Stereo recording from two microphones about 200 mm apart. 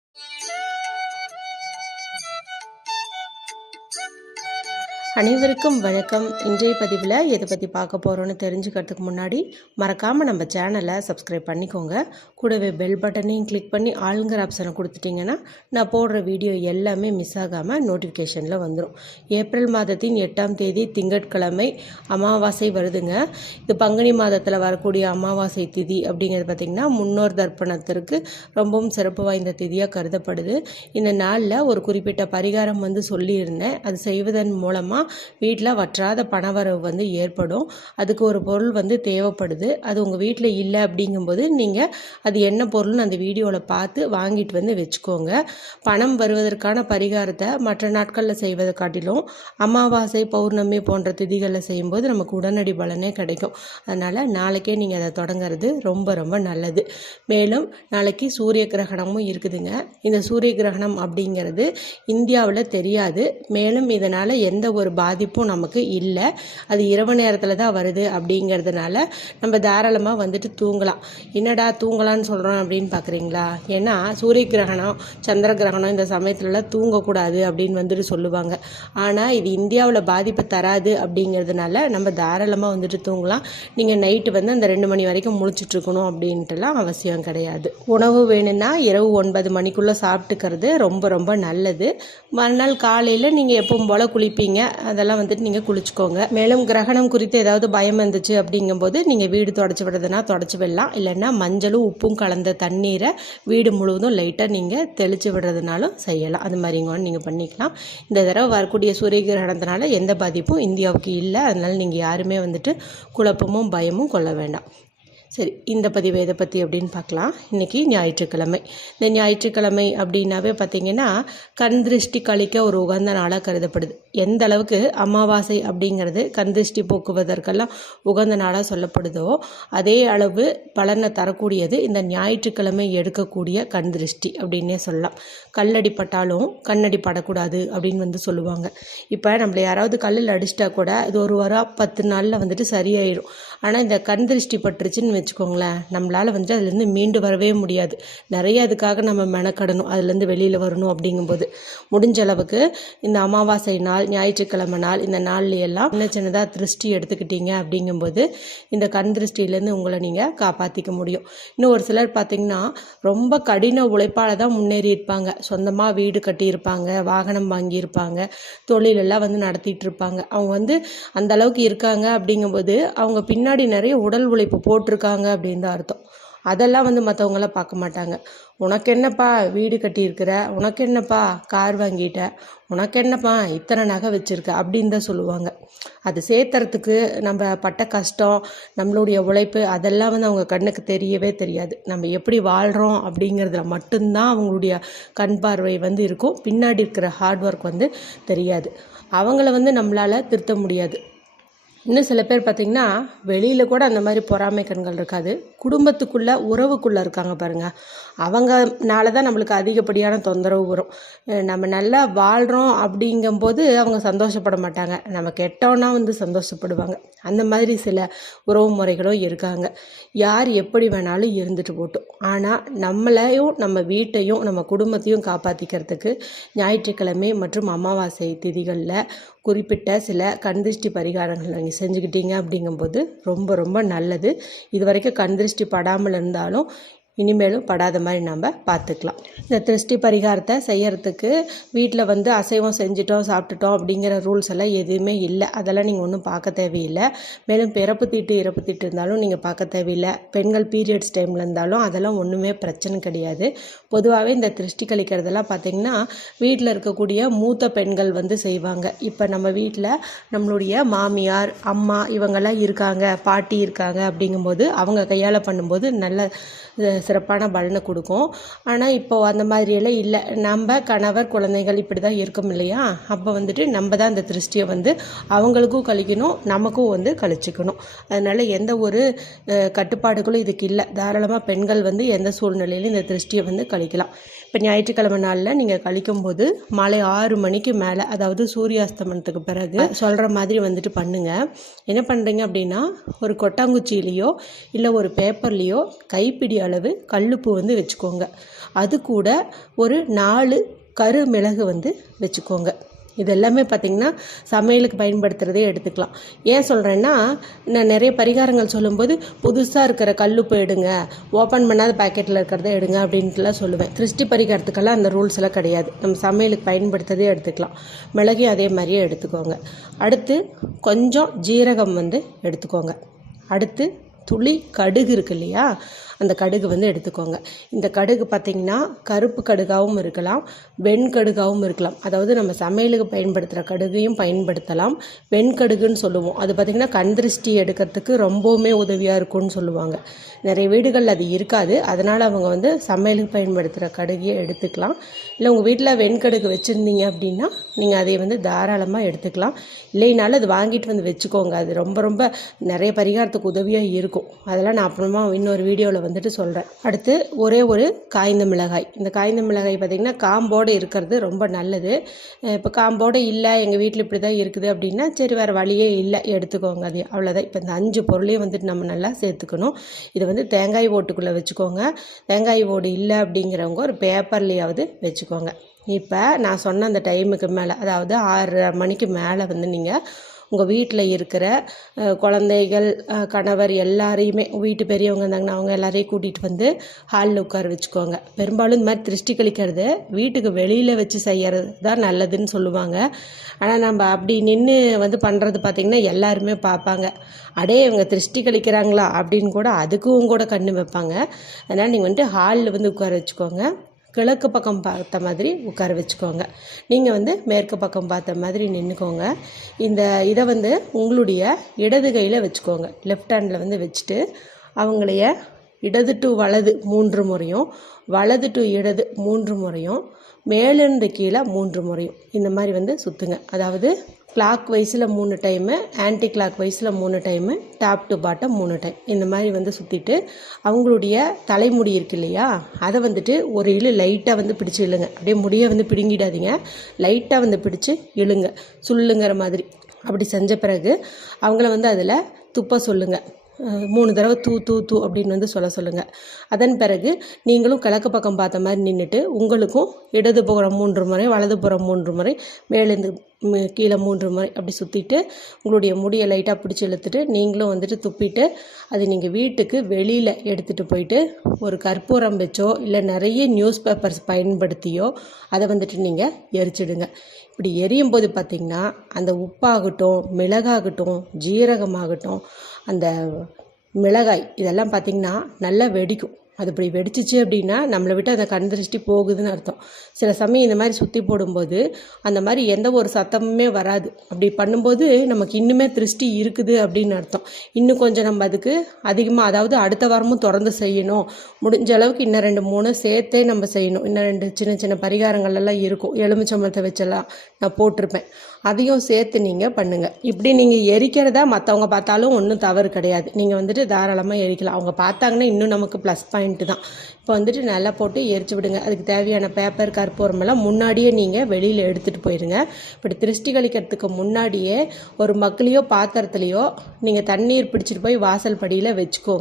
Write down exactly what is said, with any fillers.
அனைவருக்கும் வணக்கம். இன்றைய பதிவில் எதை பற்றி பார்க்க போகிறோன்னு தெரிஞ்சுக்கிறதுக்கு முன்னாடி மறக்காமல் நம்ம சேனலை சப்ஸ்கிரைப் பண்ணிக்கோங்க. கூடவே பெல் பட்டனையும் கிளிக் பண்ணி ஆளுங்கிற ஆப்ஷனை கொடுத்துட்டிங்கன்னா நான் போடுற வீடியோ எல்லாமே மிஸ் ஆகாமல் நோட்டிஃபிகேஷனில் வந்துடும். ஏப்ரல் மாதத்தின் எட்டாம் தேதி திங்கட்கிழமை அமாவாசை வருதுங்க. இது பங்குனி மாதத்தில் வரக்கூடிய அமாவாசை திதி அப்படிங்கிறது பார்த்திங்கன்னா முன்னோர் தர்ப்பணத்திற்கு ரொம்பவும் சிறப்பு வாய்ந்த திதியாக கருதப்படுது. இந்த நாளில் ஒரு குறிப்பிட்ட பரிகாரம் வந்து சொல்லியிருந்தேன். அது செய்வதன் மூலமாக வீட்டில் வற்றாத பணவரவு வந்து ஏற்படும். அதுக்கு ஒரு பொருள் வந்து தேவைப்படுது. அது உங்கள் வீட்டில் இல்லை அப்படிங்கும்போது நீங்கள் அது என்ன பொருள்னு அந்த வீடியோவில் பார்த்து வாங்கிட்டு வந்து வச்சுக்கோங்க. பணம் வருவதற்கான பரிகாரத்தை மற்ற நாட்களில் செய்வதை காட்டிலும் அமாவாசை பௌர்ணமி போன்ற திதிகளில் செய்யும்போது நமக்கு உடனடி பலனே கிடைக்கும். அதனால் நாளைக்கே நீங்கள் அதை தொடங்கிறது ரொம்ப ரொம்ப நல்லது. மேலும் நாளைக்கு சூரிய கிரகணமும் இருக்குதுங்க. இந்த சூரிய கிரகணம் அப்படிங்கிறது இந்தியாவில் தெரியாது. மேலும் இதனால் எந்த ஒரு பாதிப்பும் நமக்கு இல்லை. அது இரவு நேரத்தில் தான் வருது அப்படிங்கிறதுனால நம்ம தாராளமாக வந்துட்டு தூங்கலாம். என்னடா தூங்கலான்னு சொல்கிறோம் அப்படின்னு பார்க்குறீங்களா? ஏன்னா சூரிய கிரகணம் சந்திர கிரகணம் இந்த சமயத்துலலாம் தூங்கக்கூடாது அப்படின்னு வந்துட்டு சொல்லுவாங்க. ஆனால் இது இந்தியாவில் பாதிப்பை தராது அப்படிங்கிறதுனால நம்ம தாராளமாக வந்துட்டு தூங்கலாம். நீங்கள் நைட்டு வந்து அந்த ரெண்டு மணி வரைக்கும் முழிச்சிட்ருக்கணும் அப்படின்ட்டுலாம் அவசியம் கிடையாது. உணவு வேணும்னா இரவு ஒன்பது மணிக்குள்ளே சாப்பிட்டுக்கிறது ரொம்ப ரொம்ப நல்லது. மறுநாள் காலையில் நீங்கள் எப்பவும் போல் குளிப்பீங்க, அதெல்லாம் வந்துட்டு நீங்கள் குளிச்சுக்கோங்க. மேலும் கிரகணம் குறித்து ஏதாவது பயம் இருந்துச்சு அப்படிங்கும்போது நீங்கள் வீடு தொடச்சி விடுறதுனா தொடச்சி விடலாம். இல்லைன்னா மஞ்சளும் உப்பும் கலந்த தண்ணீரை வீடு முழுவதும் லைட்டாக நீங்கள் தெளித்து விடுறதுனாலும் செய்யலாம். அது மாதிரிங்கன்னு நீங்கள் பண்ணிக்கலாம். இந்த தடவை வரக்கூடிய சூரிய கிரகணத்தினால எந்த பாதிப்பும் இந்தியாவுக்கு இல்லை. அதனால் நீங்கள் யாருமே வந்துட்டு குழப்பமும் பயமும் கொள்ள வேண்டாம். சரி, இந்த பதிவு எதை பற்றி அப்படின்னு பார்க்கலாம். இன்றைக்கி ஞாயிற்றுக்கிழமை. இந்த ஞாயிற்றுக்கிழமை அப்படின்னாவே பார்த்திங்கன்னா கண் திருஷ்டி கழிக்க ஒரு உகந்த நாளாக கருதப்படுது. எந்த அளவுக்கு அமாவாசை அப்படிங்கிறது கண் திருஷ்டி போக்குவதற்கெல்லாம் உகந்த நாளாக சொல்லப்படுதோ அதே அளவு பலனை தரக்கூடியது இந்த ஞாயிற்றுக்கிழமை எடுக்கக்கூடிய கண் திருஷ்டி அப்படின்னே சொல்லலாம். கல்லடி பட்டாலும் கண்ணடி படக்கூடாது அப்படின்னு வந்து சொல்லுவாங்க. இப்போ நம்மளை யாராவது கல்லில் அடிச்சிட்டா கூட இது ஒரு வாரம் பத்து நாளில் வந்துட்டு சரியாயிடும். ஆனால் இந்த கண் திருஷ்டி பட்டுருச்சுன்னு வச்சுக்கோங்களேன், நம்மளால் வந்துட்டு அதுலேருந்து மீண்டு வரவே முடியாது. நிறைய அதுக்காக நம்ம மெனக்கடணும் அதுலேருந்து வெளியில் வரணும். அப்படிங்கும்போது முடிஞ்ச அளவுக்கு இந்த அமாவாசை நாள் ஞாயிற்றுக்கிழமை நாள் இந்த நாள்ல எல்லாம் சின்ன சின்னதாக திருஷ்டி எடுத்துக்கிட்டீங்க அப்படிங்கும்போது இந்த கண் திருஷ்டியிலேருந்து உங்களை நீங்கள் காப்பாற்றிக்க முடியும். இன்னும் ஒரு சிலர் பார்த்திங்கன்னா ரொம்ப கடின உழைப்பால் தான் முன்னேறி இருப்பாங்க. சொந்தமாக வீடு கட்டியிருப்பாங்க, வாகனம் வாங்கியிருப்பாங்க, தொழிலெல்லாம் வந்து நடத்திட்டு இருப்பாங்க. அவங்க வந்து அந்த அளவுக்கு இருக்காங்க அப்படிங்கும்போது அவங்க பின்னாடி நிறைய உடல் உழைப்பு போட்டிருக்காங்க அப்படின்னு தான் அர்த்தம். அதெல்லாம் வந்து மற்றவங்களாம் பார்க்க மாட்டாங்க. உனக்கு என்னப்பா வீடு கட்டியிருக்கிற, உனக்கு என்னப்பா கார் வாங்கிட்ட, உனக்கு என்னப்பா இத்தனை நகை வச்சுருக்க அப்படின்னு தான் சொல்லுவாங்க. அது சேர்த்துறதுக்கு நம்ம பட்ட கஷ்டம் நம்மளுடைய உழைப்பு அதெல்லாம் வந்து அவங்க கண்ணுக்கு தெரியவே தெரியாது. நம்ம எப்படி வாழ்கிறோம் அப்படிங்கிறதுல மட்டும்தான் அவங்களுடைய கண் பார்வை வந்து இருக்கும். பின்னாடி இருக்கிற ஹார்ட் ஒர்க் வந்து தெரியாது. அவங்கள வந்து நம்மளால் திருத்த முடியாது. இன்னும் சில பேர் பார்த்திங்கன்னா வெளியில் கூட அந்த மாதிரி பொறாமை கண்கள் இருக்காது. குடும்பத்துக்குள்ளே உறவுக்குள்ளே இருக்காங்க பாருங்கள், அவங்கனால தான் நம்மளுக்கு அதிகப்படியான தொந்தரவு வரும். நம்ம நல்லா வாழ்கிறோம் அப்படிங்கும்போது அவங்க சந்தோஷப்பட மாட்டாங்க. நம்ம கெட்டோன்னா வந்து சந்தோஷப்படுவாங்க. அந்த மாதிரி சில உறவு முறைகளும் இருக்காங்க. யார் எப்படி வேணாலும் இருந்துட்டு போட்டோம். ஆனால் நம்மளையும் நம்ம வீட்டையும் நம்ம குடும்பத்தையும் காப்பாற்றிக்கிறதுக்கு ஞாயிற்றுக்கிழமை மற்றும் அமாவாசை திதிகளில் குறிப்பிட்ட சில கண்திருஷ்டி பரிகாரங்கள் நீங்கள் செஞ்சுக்கிட்டீங்க அப்படிங்கும்போது ரொம்ப ரொம்ப நல்லது. இது வரைக்கும் கண்திருஷ்டி படாமல் இருந்தாலும் இனிமேலும் படாத மாதிரி நம்ம பார்த்துக்கலாம். இந்த திருஷ்டி பரிகாரத்தை செய்யறதுக்கு வீட்டில் வந்து அசைவம் செஞ்சிட்டோம் சாப்பிட்டுட்டோம் அப்படிங்கிற ரூல்ஸ் எல்லாம் எதுவுமே இல்லை. அதெல்லாம் நீங்கள் ஒன்றும் பார்க்க தேவையில்லை. மேலும் பிறப்பு தீட்டு இறப்பு தீட்டு இருந்தாலும் நீங்கள் பார்க்க தேவையில்லை. பெண்கள் பீரியட்ஸ் டைமில் இருந்தாலும் அதெல்லாம் ஒன்றுமே பிரச்சனை கிடையாது. பொதுவாகவே இந்த திருஷ்டி கழிக்கிறதெல்லாம் பார்த்திங்கன்னா வீட்டில் இருக்கக்கூடிய மூத்த பெண்கள் வந்து செய்வாங்க. இப்போ நம்ம வீட்டில் நம்மளுடைய மாமியார் அம்மா இவங்கெல்லாம் இருக்காங்க, பாட்டி இருக்காங்க அப்படிங்கும்போது அவங்க கையால் பண்ணும்போது நல்ல சிறப்பான பலனை கொடுக்கும். ஆனால் இப்போ அந்த மாதிரியெல்லாம் இல்லை. நம்ம கணவர் குழந்தைகள் இப்படி தான் இருக்கும் இல்லையா? அப்போ வந்துட்டு நம்ம தான் அந்த திருஷ்டியை வந்து அவங்களுக்கும் கழிக்கணும், நமக்கும் வந்து கழிச்சிக்கணும். அதனால் எந்த ஒரு கட்டுப்பாடுகளும் இதுக்கு இல்லை. தாராளமாக பெண்கள் வந்து எந்த சூழ்நிலையிலும் இந்த திருஷ்டியை வந்து கழிக்கலாம். இப்போ ஞாயிற்றுக்கிழமை நாளில் நீங்கள் கழிக்கும்போது மாலை ஆறு மணிக்கு மேலே, அதாவது சூரியாஸ்தமனத்துக்கு பிறகு சொல்கிற மாதிரி வந்துட்டு பண்ணுங்கள். என்ன பண்ணுறீங்க அப்படின்னா, ஒரு கொட்டாங்குச்சியிலையோ இல்லை ஒரு பேப்பர்லேயோ கைப்பிடி அளவு கல்லுப்பு வந்து வச்சுக்கோங்க. அது கூட ஒரு நாலு கரு மிளகு வந்து வச்சுக்கோங்க. இது எல்லாமே பார்த்திங்கன்னா சமையலுக்கு பயன்படுத்துகிறதே எடுத்துக்கலாம். ஏன் சொல்கிறேன்னா, நான் நிறைய பரிகாரங்கள் சொல்லும்போது புதுசாக இருக்கிற கல்லுப்பு எடுங்க, ஓப்பன் பண்ணாத பேக்கெட்டில் இருக்கிறத எடுங்க அப்படின்ட்டுலாம் சொல்லுவேன். திருஷ்டி பரிகாரத்துக்கெல்லாம் அந்த ரூல்ஸ் எல்லாம் கிடையாது. நம்ம சமையலுக்கு பயன்படுத்துறதே எடுத்துக்கலாம். மிளகையும் அதே மாதிரியே எடுத்துக்கோங்க. அடுத்து கொஞ்சம் ஜீரகம் வந்து எடுத்துக்கோங்க. அடுத்து துளி கடுகு இருக்கு இல்லையா, அந்த கடுகு வந்து எடுத்துக்கோங்க. இந்த கடுகு பார்த்திங்கன்னா கருப்பு கடுகாகவும் இருக்கலாம், வெண்கடுகாகவும் இருக்கலாம். அதாவது நம்ம சமையலுக்கு பயன்படுத்துகிற கடுகையும் பயன்படுத்தலாம். வெண்கடுகுன்னு சொல்லுவோம். அது பார்த்திங்கன்னா கண் திருஷ்டி எடுக்கிறதுக்கு ரொம்பவுமே உதவியாக இருக்கும்னு சொல்லுவாங்க. நிறைய வீடுகளில் அது இருக்காது. அதனால் அவங்க வந்து சமையலுக்கு பயன்படுத்துகிற கடுகையை எடுத்துக்கலாம். இல்லை உங்கள் வீட்டில் வெண்கடுகு வச்சுருந்தீங்க அப்படின்னா நீங்கள் அதை வந்து தாராளமாக எடுத்துக்கலாம். இல்லைனாலும் அது வாங்கிட்டு வந்து வச்சுக்கோங்க. அது ரொம்ப ரொம்ப நிறைய பரிகாரத்துக்கு உதவியாக இருக்கும். அதெல்லாம் நான் அப்புறமா இன்னொரு வீடியோவில் வந்துட்டு சொல்கிறேன். அடுத்து ஒரே ஒரு காய்ந்த மிளகாய். இந்த காய்ந்த மிளகாய் பார்த்திங்கன்னா காம்போடு இருக்கிறது ரொம்ப நல்லது. இப்போ காம்போடு இல்லை, எங்கள் வீட்டில் இப்படி தான் இருக்குது அப்படின்னா சரி, வேறு வழியே இல்லை, எடுத்துக்கோங்க. அது அவ்வளோதான். இப்போ இந்த அஞ்சு பொருளையும் வந்துட்டு நம்ம நல்லா சேர்த்துக்கணும். இதை வந்து தேங்காய் ஓட்டுக்குள்ளே வச்சுக்கோங்க. தேங்காய் ஓடு இல்லை அப்படிங்கிறவங்க ஒரு பேப்பர்லேயாவது வச்சுக்கோங்க. இப்போ நான் சொன்ன அந்த டைமுக்கு மேலே, அதாவது ஆறரை மணிக்கு மேலே வந்து நீங்கள் உங்கள் வீட்டில் இருக்கிற குழந்தைகள், கணவர் எல்லாரையுமே, வீட்டு பெரியவங்க இருந்தாங்கன்னா அவங்க எல்லாரையும் கூட்டிகிட்டு வந்து ஹாலில் உட்கார வச்சுக்கோங்க. பெரும்பாலும் இந்த மாதிரி திருஷ்டி கழிக்கிறது வீட்டுக்கு வெளியில் வச்சு செய்கிறது தான் நல்லதுன்னு சொல்லுவாங்க. ஆனால் நம்ம அப்படி நின்று வந்து பண்ணுறது பார்த்திங்கன்னா எல்லாருமே பார்ப்பாங்க. அடே இவங்க திருஷ்டி கழிக்கிறாங்களா அப்படின்னு கூட அதுக்கும் கூட கண்ணு வைப்பாங்க. அதனால் நீங்கள் வந்துட்டு ஹாலில் வந்து உட்கார வச்சுக்கோங்க. கிழக்கு பக்கம் பார்த்த மாதிரி உட்கார வச்சுக்கோங்க. நீங்கள் வந்து மேற்கு பக்கம் பார்த்த மாதிரி நின்றுக்கோங்க. இந்த இதை வந்து உங்களுடைய இடது கையில் வச்சுக்கோங்க. லெஃப்ட் ஹேண்டில் வந்து வச்சுட்டு அவங்களைய இடது டு வலது மூன்று முறையும், வலது டு இடது மூன்று முறையும், மேலிருந்து கீழே மூன்று முறையும் இந்த மாதிரி வந்து சுற்றுங்க. அதாவது கிளாக் வைஸில் மூணு டைமு, ஆன்டி கிளாக் வைஸில் மூணு டைமு, டாப் டு பாட்டம் மூணு டைம் இந்த மாதிரி வந்து சுற்றிட்டு அவங்களுடைய தலைமுடி இருக்கு இல்லையா, அதை வந்துட்டு ஒரு இழு லைட்டாக வந்து பிடிச்சி இழுங்க. அப்படியே முடியை வந்து பிடுங்கிடாதீங்க, லைட்டாக வந்து பிடிச்சி இழுங்க, சுள்ளுங்கிற மாதிரி. அப்படி செஞ்ச பிறகு அவங்கள வந்து அதில் துப்ப சொல்லுங்கள். மூணு தடவை தூ தூ தூ அப்படின்னு வந்து சொல்ல சொல்லுங்கள். அதன் பிறகு நீங்களும் கிழக்கு பக்கம் பார்த்த மாதிரி நின்றுட்டு உங்களுக்கும் இடது புறம் மூன்று முறை, வலது புறம் மூன்று முறை, மேலேருந்து கீழே மூன்று முறை அப்படி சுற்றிட்டு உங்களுடைய முடியை லைட்டாக பிடிச்சி இழுத்துட்டு நீங்களும் வந்துட்டு துப்பிட்டு அது நீங்கள் வீட்டுக்கு வெளியில் எடுத்துகிட்டு போயிட்டு ஒரு கற்பூரம் வச்சோ இல்லை நிறைய நியூஸ் பேப்பர்ஸ் பயன்படுத்தியோ அதை வந்துட்டு நீங்கள் எரிச்சிடுங்க. இப்படி எரியும் போது பார்த்திங்கன்னா அந்த உப்பாகட்டும், மிளகாகட்டும், ஜீரகமாகட்டும், அந்த மிளகாய் இதெல்லாம் பார்த்திங்கன்னா நல்லா வெடிக்கும். அது இப்படி வெடிச்சிச்சு அப்படின்னா நம்மளை விட்டு அந்த கண் திருஷ்டி போகுதுன்னு அர்த்தம். சில சமயம் இந்த மாதிரி சுற்றி போடும்போது அந்த மாதிரி எந்த ஒரு சத்தமுமே வராது. அப்படி பண்ணும்போது நமக்கு இன்னுமே திருஷ்டி இருக்குது அப்படின்னு அர்த்தம். இன்னும் கொஞ்சம் நம்ம அதுக்கு அதிகமாக, அதாவது அடுத்த வாரமும் தொடர்ந்து செய்யணும், முடிஞ்ச அளவுக்கு இன்னும் ரெண்டு மூணு சேர்த்தே நம்ம செய்யணும். இன்னும் ரெண்டு சின்ன சின்ன பரிகாரங்கள்லாம் இருக்கும், எலுமிச்சம்பழத்தை வச்செல்லாம் நான் போட்டிருப்பேன், அதையும் சேர்த்து நீங்கள் பண்ணுங்கள். இப்படி நீங்கள் எரிக்கிறதா மற்றவங்க பார்த்தாலும் ஒன்றும் தவறு கிடையாது. நீங்கள் வந்துட்டு தாராளமாக எரிக்கலாம். அவங்க பார்த்தாங்கன்னா இன்னும் நமக்கு ப்ளஸ் பாயிண்ட்டு தான். இப்போ வந்துட்டு நல்லா போட்டு எரிச்சு விடுங்க. அதுக்கு தேவையான பேப்பர், கற்பூரமெல்லாம் முன்னாடியே நீங்கள் வெளியில் எடுத்துகிட்டு போயிடுங்க. இப்படி திருஷ்டி கழிக்கிறதுக்கு முன்னாடியே ஒரு மக்களையோ பாத்திரத்துலையோ நீங்கள் தண்ணீர் பிடிச்சிட்டு போய் வாசல் படியில் வச்சுக்கோங்க.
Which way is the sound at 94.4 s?
20° right (ahead or behind).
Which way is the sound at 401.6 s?
25° right (ahead or behind).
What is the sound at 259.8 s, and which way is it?
A woman's voice, 20° right (ahead or behind).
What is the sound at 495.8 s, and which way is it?
A woman's voice, 15° right (ahead or behind).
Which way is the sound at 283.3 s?
20° right (ahead or behind).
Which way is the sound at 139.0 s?
15° right (ahead or behind).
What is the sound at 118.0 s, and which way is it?
Speech, 20° right (ahead or behind).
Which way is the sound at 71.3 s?
25° right (ahead or behind).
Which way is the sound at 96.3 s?
15° right (ahead or behind).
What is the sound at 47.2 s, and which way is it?
A woman's voice, 25° right (ahead or behind).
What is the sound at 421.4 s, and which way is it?
Speech, 30° right (ahead or behind).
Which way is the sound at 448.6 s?
20° right (ahead or behind).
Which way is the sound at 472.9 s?
20° right (ahead or behind).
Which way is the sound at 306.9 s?
20° right (ahead or behind).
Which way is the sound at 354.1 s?
20° right (ahead or behind).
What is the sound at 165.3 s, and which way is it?
Speech, 25° right (ahead or behind).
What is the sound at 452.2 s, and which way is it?
Speech, 20° right (ahead or behind).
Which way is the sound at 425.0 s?
25° right (ahead or behind).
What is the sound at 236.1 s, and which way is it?
A woman's voice, 20° right (ahead or behind).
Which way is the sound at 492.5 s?
30° right (ahead or behind).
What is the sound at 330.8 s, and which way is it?
Speech, 25° right (ahead or behind).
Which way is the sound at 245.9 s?
30° right (ahead or behind).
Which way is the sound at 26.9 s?
35° right (ahead or behind).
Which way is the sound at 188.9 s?
25° right (ahead or behind).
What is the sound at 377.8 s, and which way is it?
A woman's voice, 20° right (ahead or behind).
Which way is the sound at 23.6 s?
25° right (ahead or behind).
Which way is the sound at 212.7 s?
20° right (ahead or behind).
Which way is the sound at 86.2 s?
20° right (ahead or behind).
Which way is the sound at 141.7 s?
25° right (ahead or behind).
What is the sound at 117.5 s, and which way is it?
A woman's voice, 35° right (ahead or behind).